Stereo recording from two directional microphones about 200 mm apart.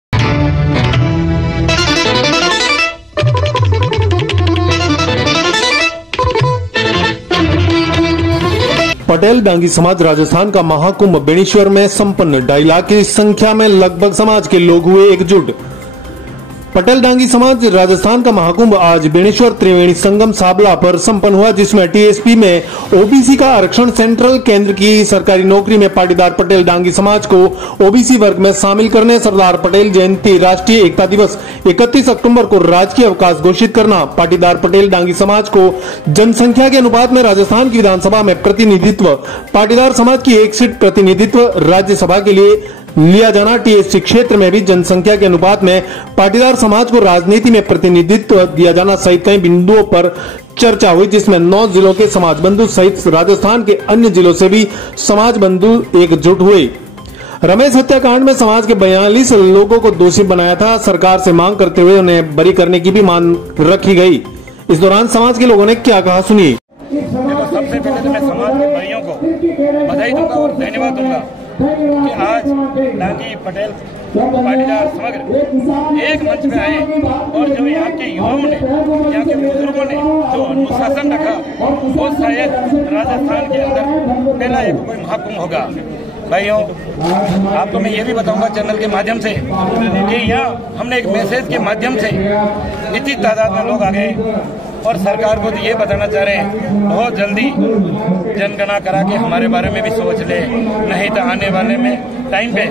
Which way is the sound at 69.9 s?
Centre (ahead or behind).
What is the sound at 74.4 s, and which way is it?
A man's voice, centre (ahead or behind).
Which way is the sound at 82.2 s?
5° left (ahead or behind).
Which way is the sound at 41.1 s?
30° right (ahead or behind).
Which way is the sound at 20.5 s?
35° right (ahead or behind).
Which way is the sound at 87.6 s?
Centre (ahead or behind).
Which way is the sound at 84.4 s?
5° left (ahead or behind).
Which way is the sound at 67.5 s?
5° left (ahead or behind).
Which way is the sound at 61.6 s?
30° right (ahead or behind).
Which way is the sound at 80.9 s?
Centre (ahead or behind).